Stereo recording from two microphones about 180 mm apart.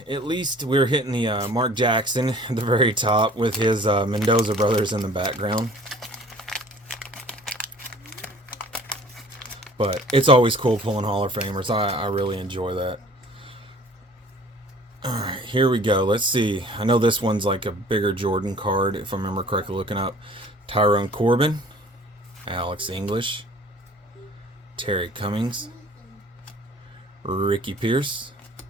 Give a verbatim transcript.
At least we're hitting the uh, Mark Jackson at the very top with his uh, Mendoza brothers in the background. But it's always cool pulling Hall of Famers. I, I really enjoy that. Alright, here we go. Let's see. I know this one's like a bigger Jordan card, if I remember correctly looking up. Tyrone Corbin, Alex English, Terry Cummings, Ricky Pierce,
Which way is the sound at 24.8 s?
30° right (ahead or behind).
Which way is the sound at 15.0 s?
25° right (ahead or behind).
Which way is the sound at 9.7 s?
30° right (ahead or behind).